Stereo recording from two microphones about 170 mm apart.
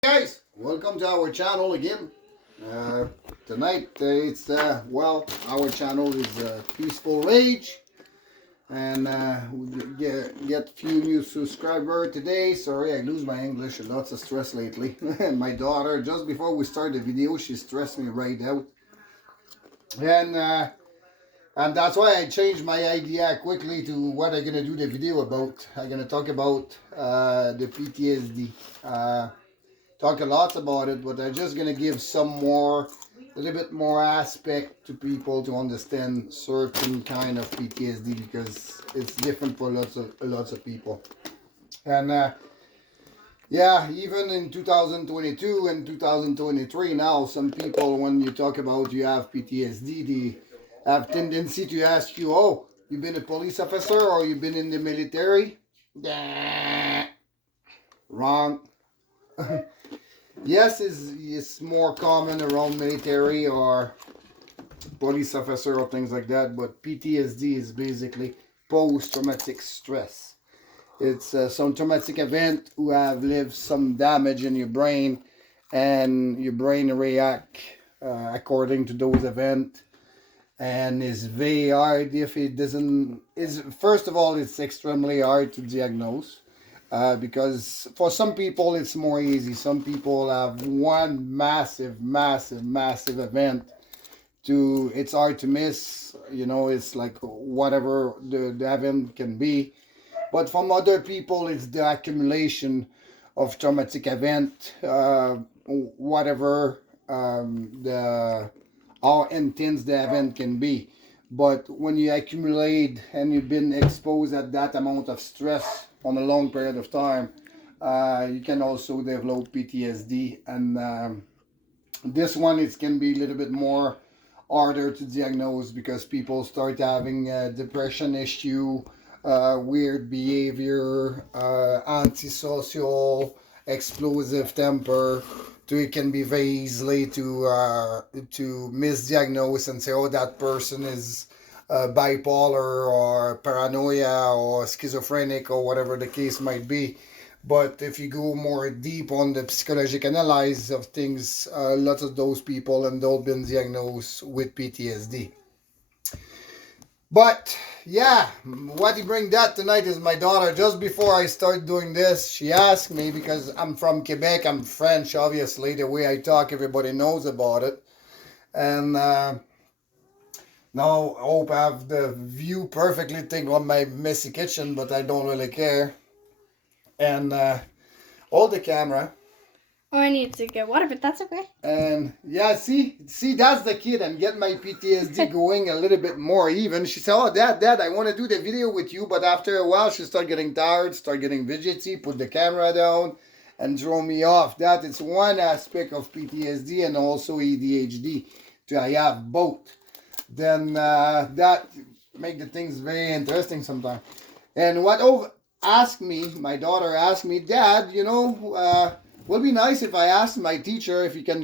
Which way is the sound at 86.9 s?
25° right (ahead or behind).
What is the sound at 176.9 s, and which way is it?
Speech, 20° right (ahead or behind).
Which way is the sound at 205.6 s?
25° right (ahead or behind).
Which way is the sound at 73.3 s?
15° right (ahead or behind).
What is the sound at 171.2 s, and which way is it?
Speech, 20° right (ahead or behind).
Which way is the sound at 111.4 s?
25° right (ahead or behind).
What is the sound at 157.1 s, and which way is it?
Speech, 20° right (ahead or behind).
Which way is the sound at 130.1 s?
40° right (ahead or behind).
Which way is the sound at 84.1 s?
15° right (ahead or behind).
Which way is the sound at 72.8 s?
25° right (ahead or behind).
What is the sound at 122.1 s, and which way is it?
Speech, 10° right (ahead or behind).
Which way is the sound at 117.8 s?
10° right (ahead or behind).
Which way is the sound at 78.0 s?
15° right (ahead or behind).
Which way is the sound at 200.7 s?
25° right (ahead or behind).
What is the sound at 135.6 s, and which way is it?
Speech, 30° right (ahead or behind).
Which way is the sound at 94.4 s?
25° right (ahead or behind).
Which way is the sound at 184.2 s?
10° right (ahead or behind).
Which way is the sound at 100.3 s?
25° right (ahead or behind).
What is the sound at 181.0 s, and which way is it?
Speech, 30° right (ahead or behind).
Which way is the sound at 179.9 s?
50° right (ahead or behind).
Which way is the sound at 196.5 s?
20° right (ahead or behind).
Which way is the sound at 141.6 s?
20° right (ahead or behind).